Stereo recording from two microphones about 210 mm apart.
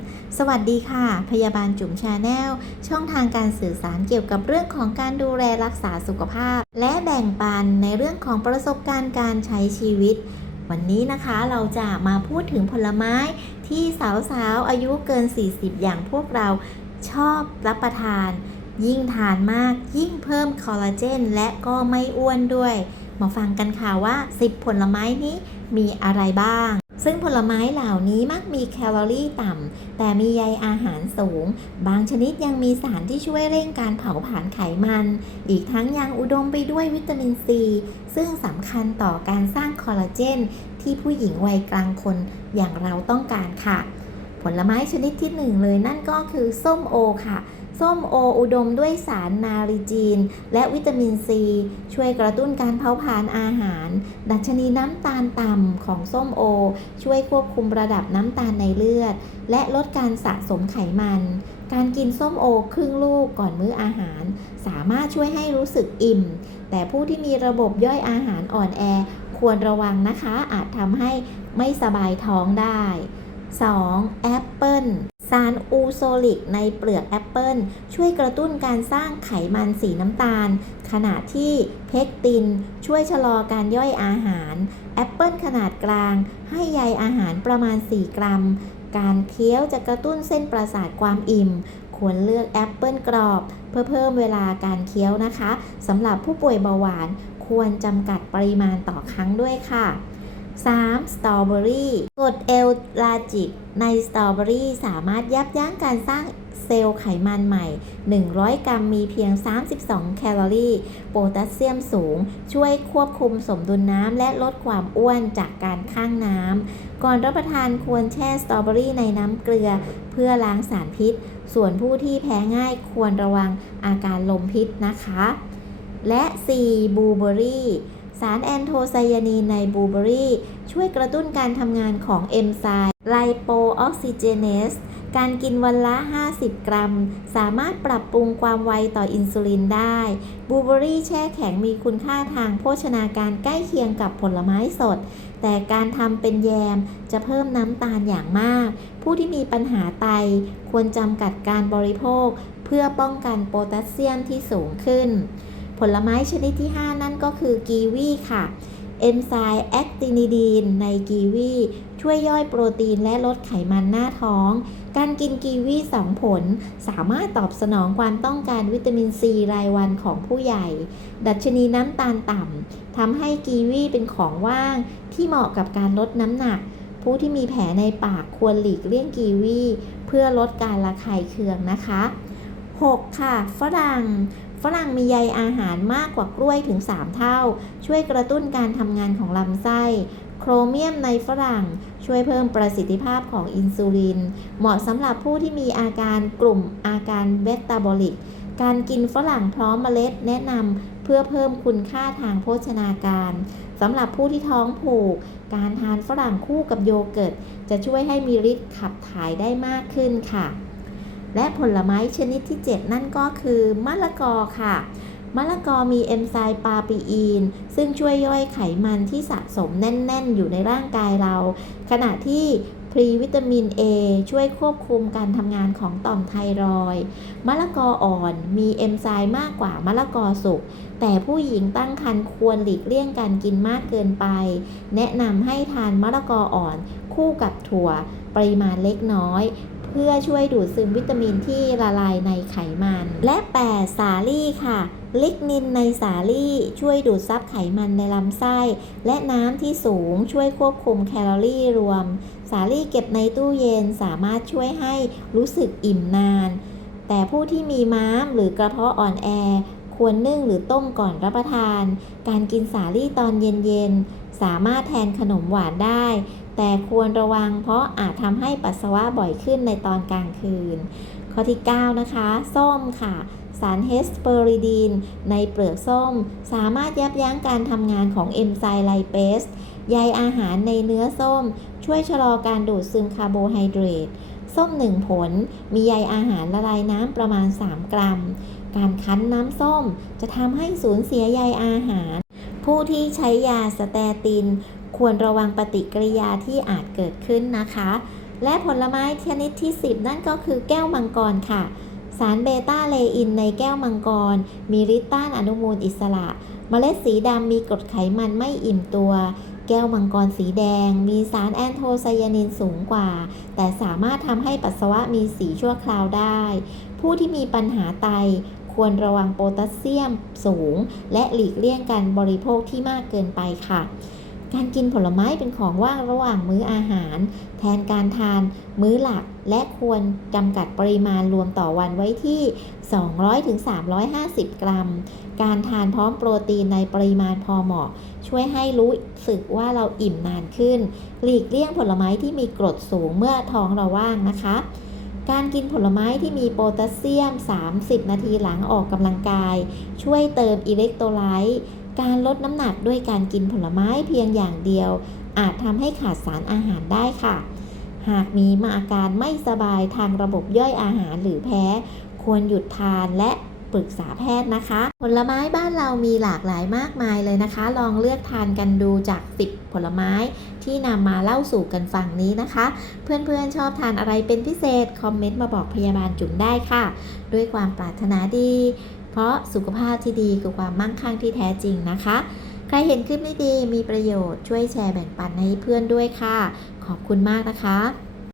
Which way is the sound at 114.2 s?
30° left (ahead or behind).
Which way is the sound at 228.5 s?
30° left (ahead or behind).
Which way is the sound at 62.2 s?
35° left (ahead or behind).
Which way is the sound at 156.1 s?
25° left (ahead or behind).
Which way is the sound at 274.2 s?
30° left (ahead or behind).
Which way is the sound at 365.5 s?
20° left (ahead or behind).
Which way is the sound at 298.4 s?
30° left (ahead or behind).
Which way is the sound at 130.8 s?
30° left (ahead or behind).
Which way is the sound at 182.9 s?
30° left (ahead or behind).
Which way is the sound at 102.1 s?
25° left (ahead or behind).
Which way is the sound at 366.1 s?
20° left (ahead or behind).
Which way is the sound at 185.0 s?
25° left (ahead or behind).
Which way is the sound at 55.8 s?
35° left (ahead or behind).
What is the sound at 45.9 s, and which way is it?
A woman's voice, 25° left (ahead or behind).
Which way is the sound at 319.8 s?
30° left (ahead or behind).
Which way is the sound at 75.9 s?
30° left (ahead or behind).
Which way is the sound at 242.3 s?
25° left (ahead or behind).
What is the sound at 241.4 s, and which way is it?
A child's voice, 10° left (ahead or behind).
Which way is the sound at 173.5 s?
30° left (ahead or behind).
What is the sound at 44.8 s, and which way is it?
A woman's voice, 25° left (ahead or behind).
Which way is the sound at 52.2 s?
25° left (ahead or behind).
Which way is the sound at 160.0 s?
30° left (ahead or behind).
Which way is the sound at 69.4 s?
35° left (ahead or behind).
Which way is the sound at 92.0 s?
35° left (ahead or behind).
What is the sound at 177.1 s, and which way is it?
A woman's voice, 30° left (ahead or behind).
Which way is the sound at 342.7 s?
30° left (ahead or behind).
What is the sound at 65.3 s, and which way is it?
A woman's voice, 35° left (ahead or behind).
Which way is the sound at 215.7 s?
30° left (ahead or behind).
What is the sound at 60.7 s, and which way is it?
A woman's voice, 30° left (ahead or behind).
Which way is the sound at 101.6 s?
10° left (ahead or behind).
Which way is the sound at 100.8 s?
35° left (ahead or behind).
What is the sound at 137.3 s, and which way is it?
A woman's voice, 30° left (ahead or behind).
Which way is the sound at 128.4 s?
30° left (ahead or behind).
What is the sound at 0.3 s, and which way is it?
A woman's voice, 15° left (ahead or behind).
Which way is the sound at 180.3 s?
25° left (ahead or behind).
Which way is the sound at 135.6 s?
30° left (ahead or behind).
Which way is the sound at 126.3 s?
25° left (ahead or behind).